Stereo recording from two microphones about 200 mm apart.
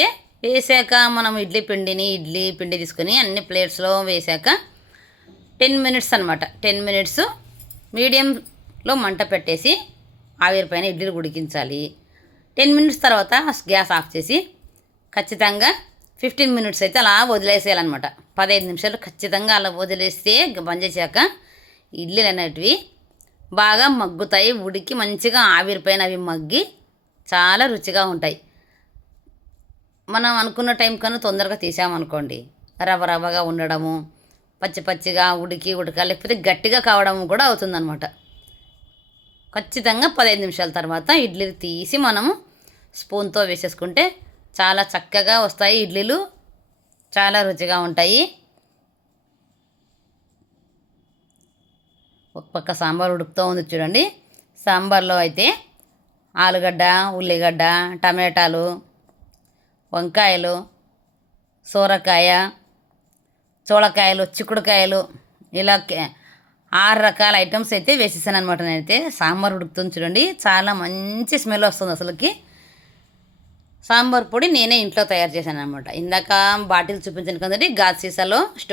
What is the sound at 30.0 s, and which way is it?
Speech, 10° right (ahead or behind).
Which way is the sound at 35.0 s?
5° right (ahead or behind).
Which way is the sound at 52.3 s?
10° right (ahead or behind).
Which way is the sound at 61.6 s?
10° right (ahead or behind).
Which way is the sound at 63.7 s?
10° right (ahead or behind).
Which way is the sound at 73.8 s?
5° right (ahead or behind).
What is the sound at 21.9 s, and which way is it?
Speech, 5° right (ahead or behind).